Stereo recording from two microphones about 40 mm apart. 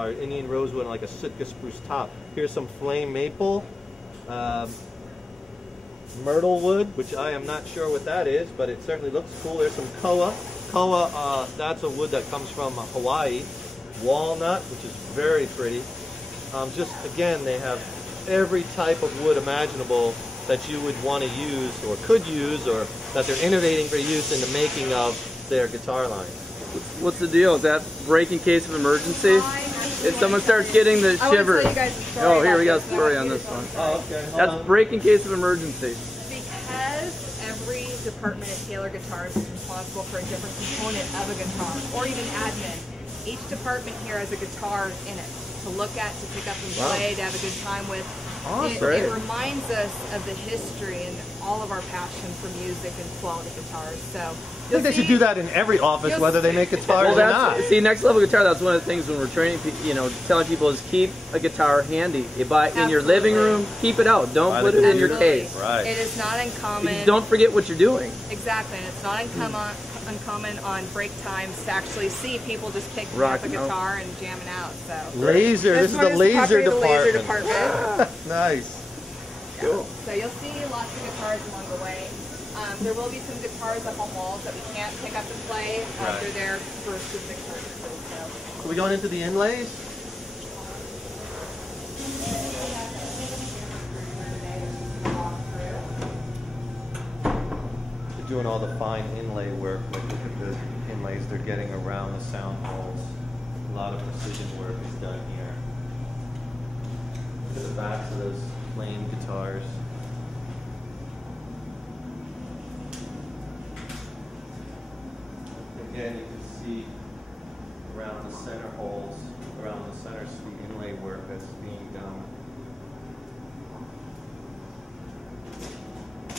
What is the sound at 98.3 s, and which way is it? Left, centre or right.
Speech, centre.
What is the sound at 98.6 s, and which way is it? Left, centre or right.
Speech, centre.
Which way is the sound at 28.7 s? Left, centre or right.
Centre.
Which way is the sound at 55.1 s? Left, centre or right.
Right.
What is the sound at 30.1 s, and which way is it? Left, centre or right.
Speech, centre.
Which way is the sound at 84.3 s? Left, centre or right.
Centre.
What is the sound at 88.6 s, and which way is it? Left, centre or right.
Speech, centre.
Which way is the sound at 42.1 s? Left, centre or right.
Centre.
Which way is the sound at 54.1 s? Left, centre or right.
Centre.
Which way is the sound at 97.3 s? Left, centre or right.
Centre.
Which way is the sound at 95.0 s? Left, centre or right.
Centre.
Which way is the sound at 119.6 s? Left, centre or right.
Centre.